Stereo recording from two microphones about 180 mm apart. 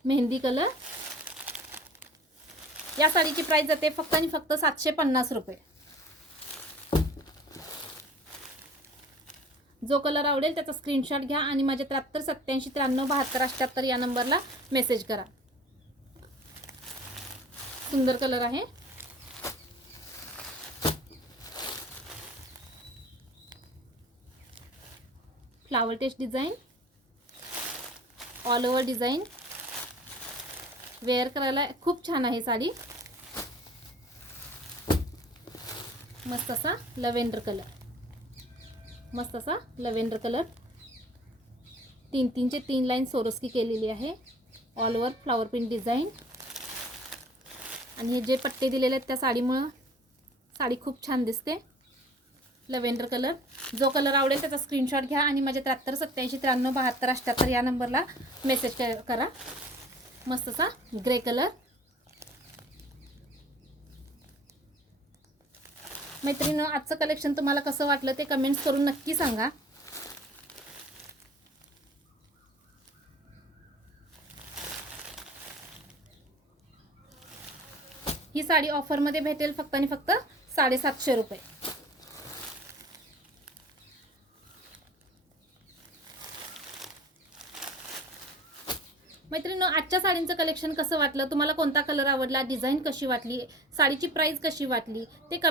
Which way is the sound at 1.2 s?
5° right (ahead or behind).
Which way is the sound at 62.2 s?
15° right (ahead or behind).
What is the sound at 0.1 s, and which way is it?
A woman's voice, 25° right (ahead or behind).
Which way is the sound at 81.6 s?
20° left (ahead or behind).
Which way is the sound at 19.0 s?
10° right (ahead or behind).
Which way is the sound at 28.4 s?
25° right (ahead or behind).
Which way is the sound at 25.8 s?
25° right (ahead or behind).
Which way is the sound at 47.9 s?
20° right (ahead or behind).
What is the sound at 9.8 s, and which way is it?
A woman's voice, 25° right (ahead or behind).